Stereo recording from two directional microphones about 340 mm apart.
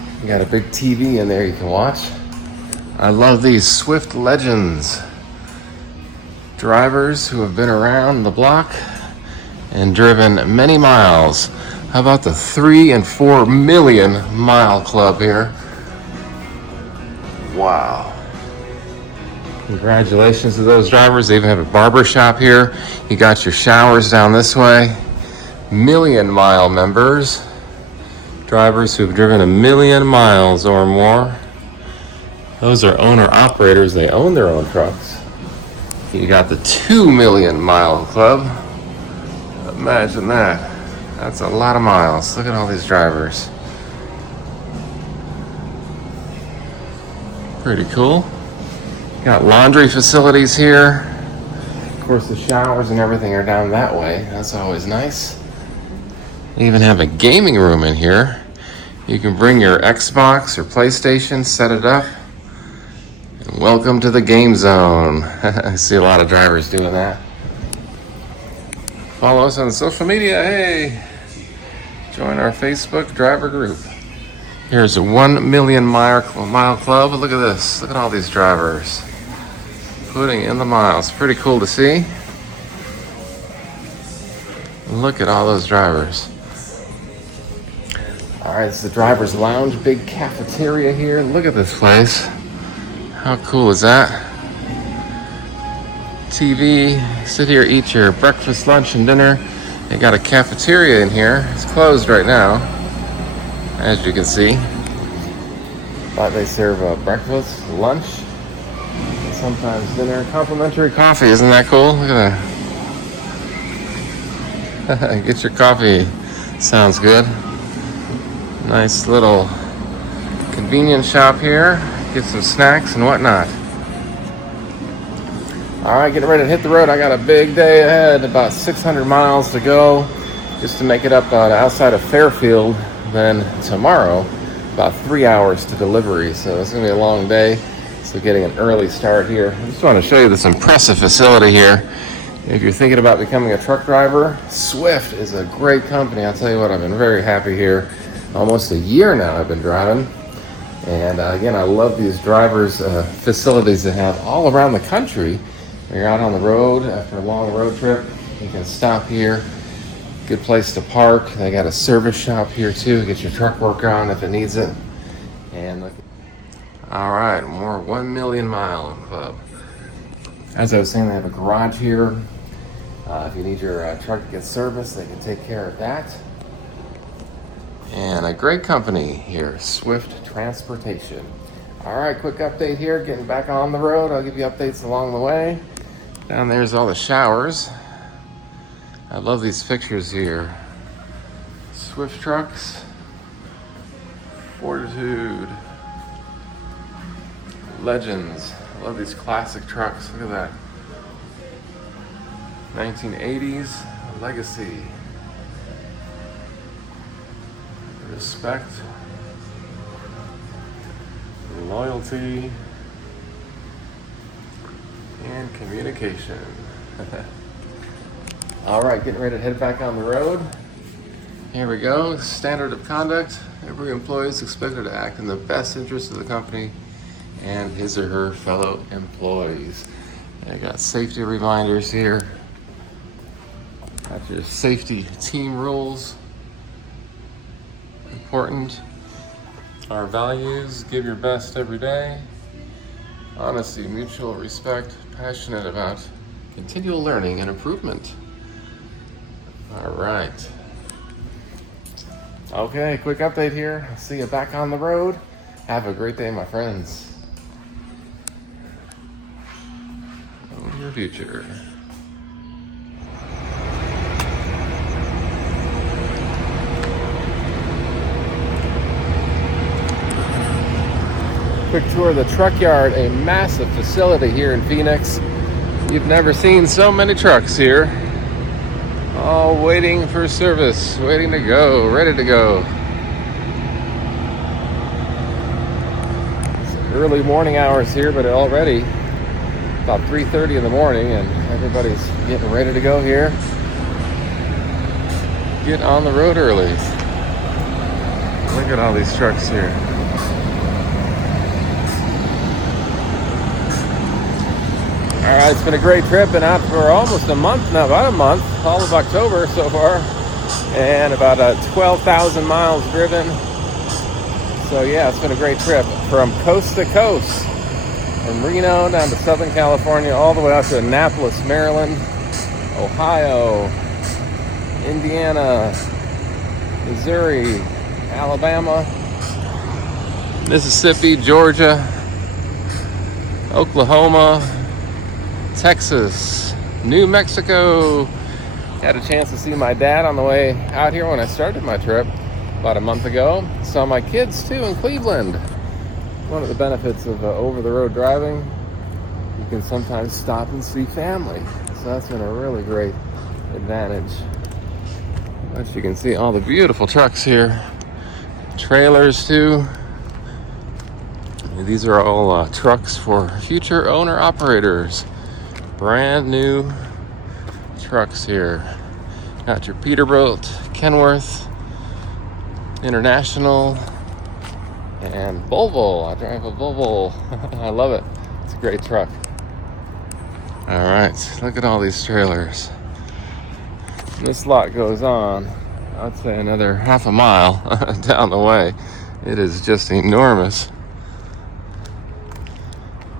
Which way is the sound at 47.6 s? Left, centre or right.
Centre.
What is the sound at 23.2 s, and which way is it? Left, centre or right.
Speech, centre.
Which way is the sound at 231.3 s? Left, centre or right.
Centre.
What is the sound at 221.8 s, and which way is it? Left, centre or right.
Speech, centre.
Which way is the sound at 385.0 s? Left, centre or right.
Centre.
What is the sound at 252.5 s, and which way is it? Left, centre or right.
Speech, centre.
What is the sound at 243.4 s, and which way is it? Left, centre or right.
Speech, centre.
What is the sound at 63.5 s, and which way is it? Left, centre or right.
Speech, centre.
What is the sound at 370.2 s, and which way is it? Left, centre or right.
Speech, centre.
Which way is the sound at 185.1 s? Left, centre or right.
Centre.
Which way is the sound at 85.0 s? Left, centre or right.
Centre.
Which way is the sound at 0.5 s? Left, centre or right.
Centre.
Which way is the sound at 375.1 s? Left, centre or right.
Centre.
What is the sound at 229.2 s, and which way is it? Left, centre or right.
Speech, right.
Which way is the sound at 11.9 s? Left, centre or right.
Centre.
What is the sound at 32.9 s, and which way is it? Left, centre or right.
Speech, right.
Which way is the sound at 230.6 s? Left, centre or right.
Centre.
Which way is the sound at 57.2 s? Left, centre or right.
Centre.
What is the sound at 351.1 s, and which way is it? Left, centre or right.
Speech, centre.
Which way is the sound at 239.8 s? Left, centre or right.
Centre.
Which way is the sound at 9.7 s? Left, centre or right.
Right.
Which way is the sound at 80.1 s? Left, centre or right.
Centre.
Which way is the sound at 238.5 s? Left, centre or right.
Centre.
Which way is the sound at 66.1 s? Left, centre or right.
Right.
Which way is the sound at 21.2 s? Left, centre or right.
Centre.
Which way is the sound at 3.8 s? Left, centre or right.
Centre.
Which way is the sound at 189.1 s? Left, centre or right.
Centre.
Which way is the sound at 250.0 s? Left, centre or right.
Centre.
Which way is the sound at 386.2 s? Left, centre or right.
Right.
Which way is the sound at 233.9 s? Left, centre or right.
Right.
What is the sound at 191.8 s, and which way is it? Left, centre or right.
A man's voice, centre.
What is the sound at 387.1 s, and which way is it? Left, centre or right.
Speech, right.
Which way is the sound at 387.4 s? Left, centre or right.
Centre.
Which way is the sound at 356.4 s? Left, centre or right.
Right.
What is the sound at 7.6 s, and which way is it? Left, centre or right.
Speech, right.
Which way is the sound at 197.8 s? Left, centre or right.
Centre.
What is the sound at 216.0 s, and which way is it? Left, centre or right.
Speech, centre.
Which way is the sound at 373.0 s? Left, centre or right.
Centre.